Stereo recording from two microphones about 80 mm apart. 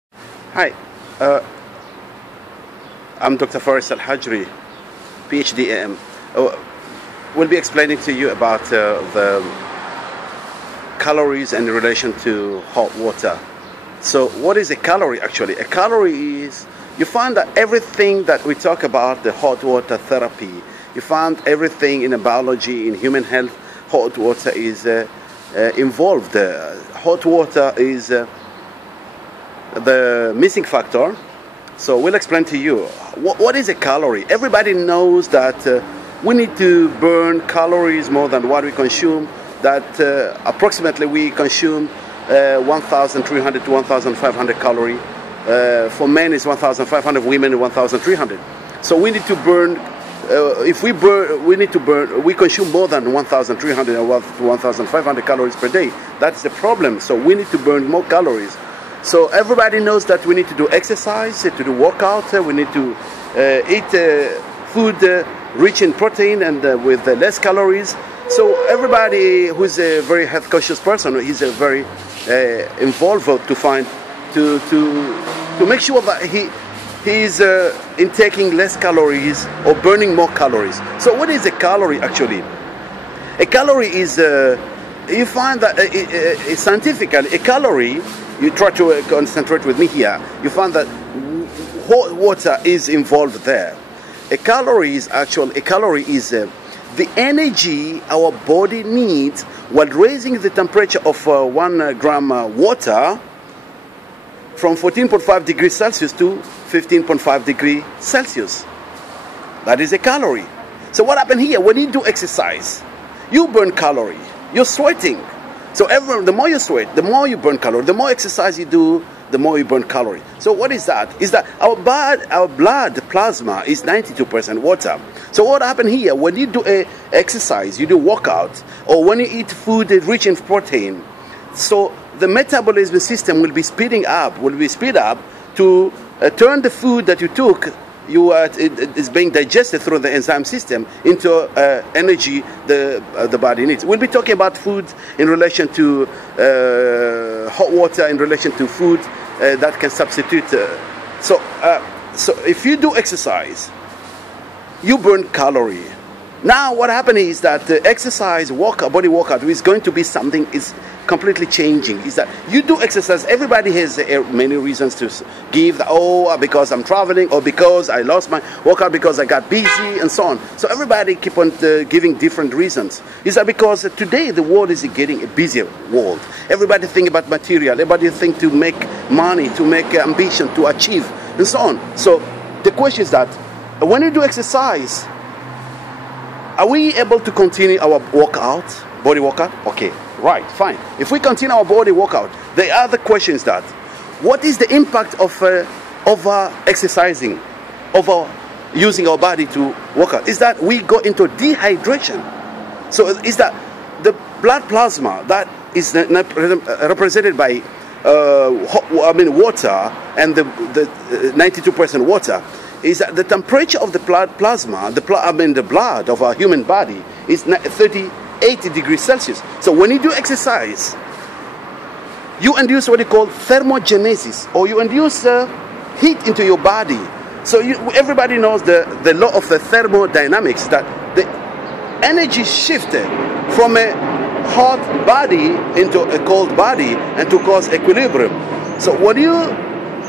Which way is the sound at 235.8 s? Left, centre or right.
Right.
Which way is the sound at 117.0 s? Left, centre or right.
Right.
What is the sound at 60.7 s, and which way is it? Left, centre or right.
Speech, right.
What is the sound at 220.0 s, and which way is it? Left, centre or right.
A man's voice, right.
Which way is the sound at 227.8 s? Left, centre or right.
Centre.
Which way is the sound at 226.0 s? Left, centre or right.
Right.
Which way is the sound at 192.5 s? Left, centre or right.
Right.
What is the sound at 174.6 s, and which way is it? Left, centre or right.
Speech, right.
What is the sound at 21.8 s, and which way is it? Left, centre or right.
Speech, right.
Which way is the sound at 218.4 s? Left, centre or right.
Right.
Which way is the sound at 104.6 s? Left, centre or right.
Right.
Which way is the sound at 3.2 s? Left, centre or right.
Right.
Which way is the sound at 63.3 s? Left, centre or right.
Centre.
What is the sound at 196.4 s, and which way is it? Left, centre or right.
Speech, right.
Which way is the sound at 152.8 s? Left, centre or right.
Right.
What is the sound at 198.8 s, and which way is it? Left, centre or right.
Speech, right.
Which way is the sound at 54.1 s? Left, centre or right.
Right.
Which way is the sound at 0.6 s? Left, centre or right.
Centre.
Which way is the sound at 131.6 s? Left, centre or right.
Right.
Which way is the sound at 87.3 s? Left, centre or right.
Right.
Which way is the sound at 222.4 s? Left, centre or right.
Right.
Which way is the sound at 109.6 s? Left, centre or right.
Right.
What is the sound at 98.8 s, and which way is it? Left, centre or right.
Speech, right.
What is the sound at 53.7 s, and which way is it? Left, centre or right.
Speech, centre.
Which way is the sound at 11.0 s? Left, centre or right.
Centre.